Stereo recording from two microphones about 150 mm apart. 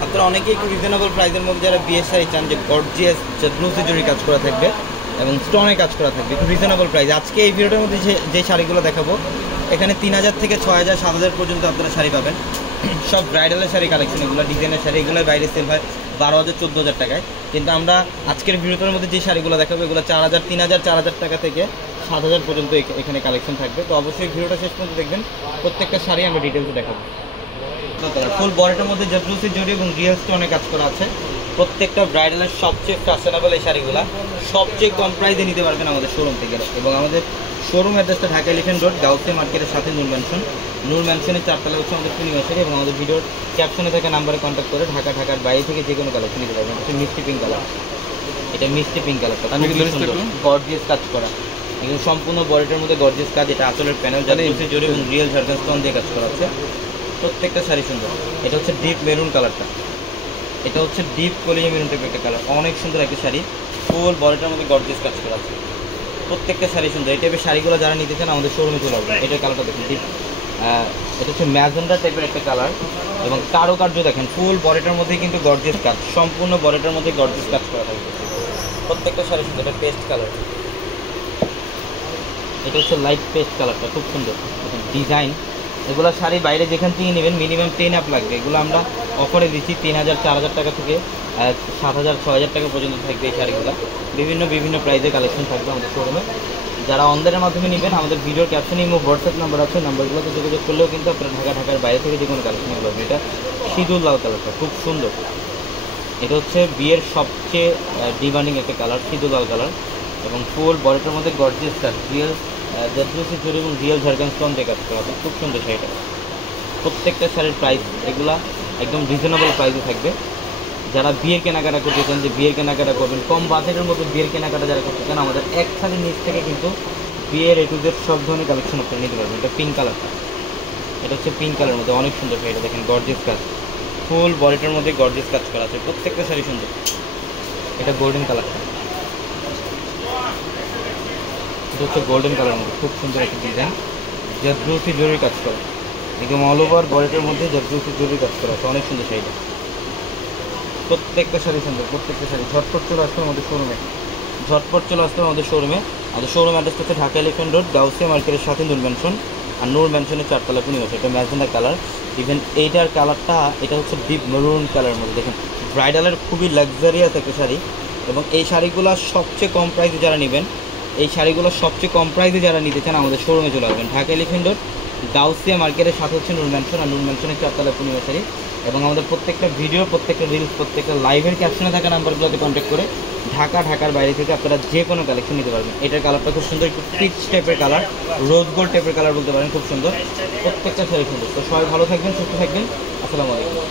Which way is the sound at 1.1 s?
60° left (ahead or behind).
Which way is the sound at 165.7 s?
55° left (ahead or behind).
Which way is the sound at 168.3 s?
65° left (ahead or behind).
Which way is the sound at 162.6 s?
55° left (ahead or behind).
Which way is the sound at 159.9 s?
55° left (ahead or behind).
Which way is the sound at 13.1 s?
90° left.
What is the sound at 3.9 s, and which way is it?
Speech, 70° left (ahead or behind).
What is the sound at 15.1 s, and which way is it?
Speech, 90° left.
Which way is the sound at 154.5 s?
65° left (ahead or behind).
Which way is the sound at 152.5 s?
70° left (ahead or behind).